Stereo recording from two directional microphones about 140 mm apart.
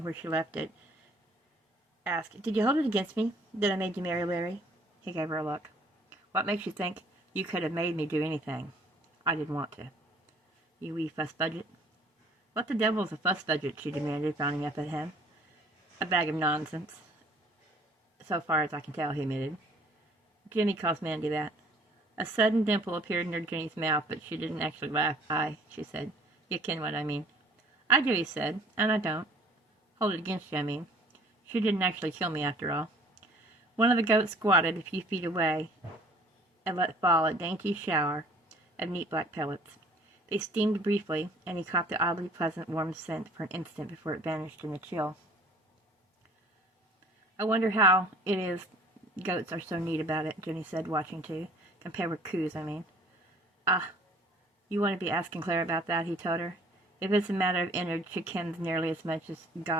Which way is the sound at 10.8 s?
20° right (ahead or behind).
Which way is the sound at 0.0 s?
15° right (ahead or behind).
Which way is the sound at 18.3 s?
25° right (ahead or behind).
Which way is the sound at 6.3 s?
10° right (ahead or behind).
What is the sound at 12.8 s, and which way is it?
Speech, 15° right (ahead or behind).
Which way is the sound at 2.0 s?
15° right (ahead or behind).